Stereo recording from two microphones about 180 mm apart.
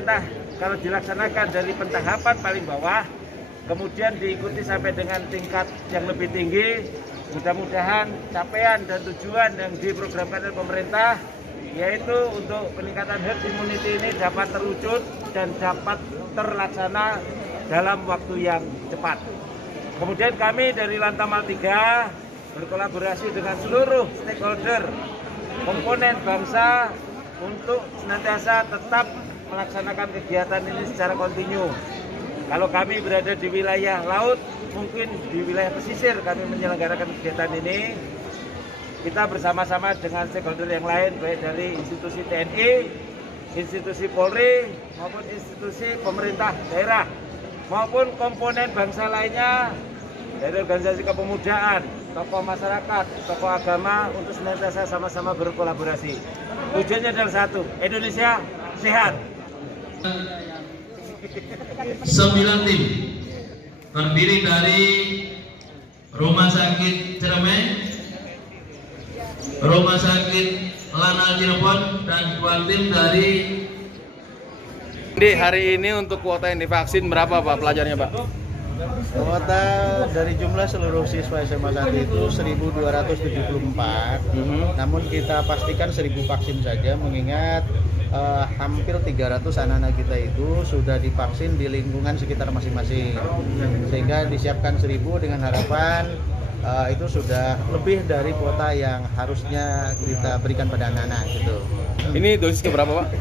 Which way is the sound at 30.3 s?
15° right (ahead or behind).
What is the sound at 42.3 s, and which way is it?
Speech, 15° right (ahead or behind).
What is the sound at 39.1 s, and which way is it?
Speech, 20° right (ahead or behind).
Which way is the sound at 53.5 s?
20° right (ahead or behind).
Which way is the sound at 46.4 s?
20° right (ahead or behind).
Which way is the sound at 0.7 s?
10° right (ahead or behind).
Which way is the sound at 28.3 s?
15° right (ahead or behind).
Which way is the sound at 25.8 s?
20° right (ahead or behind).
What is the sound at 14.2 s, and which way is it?
Speech, 10° right (ahead or behind).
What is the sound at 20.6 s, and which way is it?
Speech, 15° right (ahead or behind).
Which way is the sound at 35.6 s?
15° right (ahead or behind).